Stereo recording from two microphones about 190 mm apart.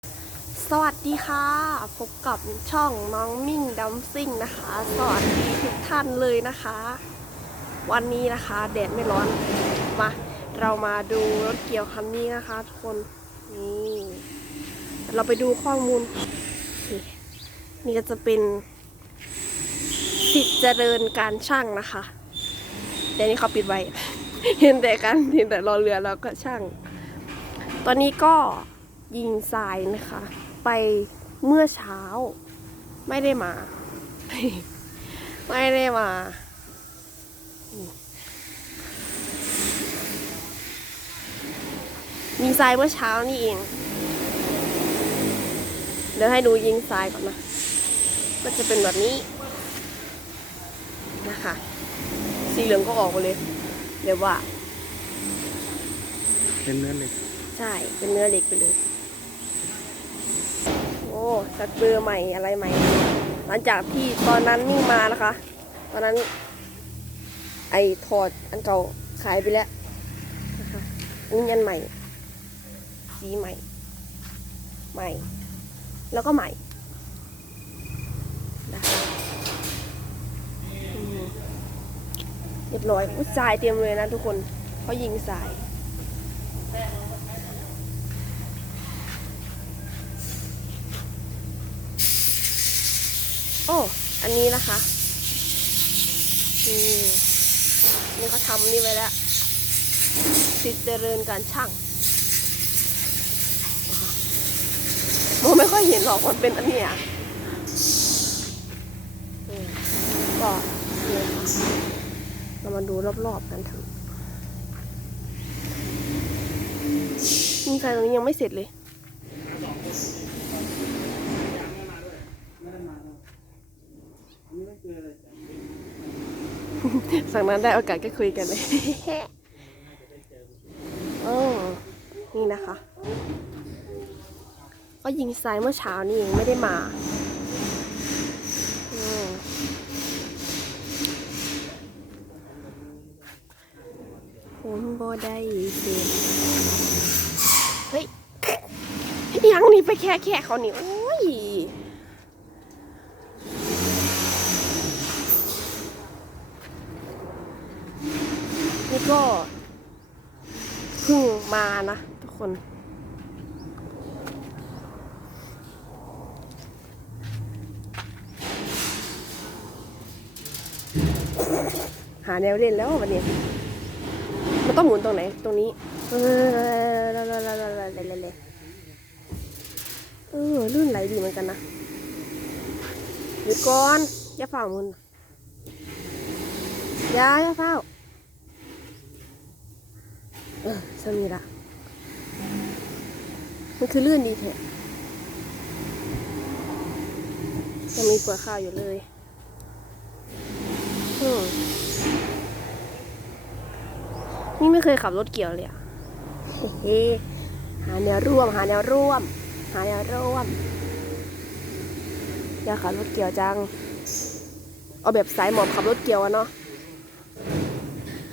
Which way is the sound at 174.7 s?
Centre (ahead or behind).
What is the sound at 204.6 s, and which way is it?
Speech, 10° left (ahead or behind).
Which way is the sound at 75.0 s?
10° left (ahead or behind).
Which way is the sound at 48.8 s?
5° left (ahead or behind).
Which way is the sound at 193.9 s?
15° left (ahead or behind).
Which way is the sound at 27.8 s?
10° left (ahead or behind).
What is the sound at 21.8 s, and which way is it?
Speech, 5° left (ahead or behind).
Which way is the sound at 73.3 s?
5° left (ahead or behind).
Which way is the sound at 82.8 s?
20° left (ahead or behind).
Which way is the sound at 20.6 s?
Centre (ahead or behind).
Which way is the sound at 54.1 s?
10° left (ahead or behind).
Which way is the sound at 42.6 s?
5° right (ahead or behind).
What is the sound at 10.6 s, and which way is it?
Speech, 5° left (ahead or behind).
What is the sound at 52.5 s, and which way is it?
Speech, 5° left (ahead or behind).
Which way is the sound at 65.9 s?
15° left (ahead or behind).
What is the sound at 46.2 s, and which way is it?
Speech, 5° left (ahead or behind).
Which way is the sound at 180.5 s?
15° left (ahead or behind).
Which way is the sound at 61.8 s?
15° left (ahead or behind).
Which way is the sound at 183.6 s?
15° left (ahead or behind).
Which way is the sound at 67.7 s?
15° left (ahead or behind).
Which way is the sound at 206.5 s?
15° left (ahead or behind).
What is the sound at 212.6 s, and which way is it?
Speech, 10° left (ahead or behind).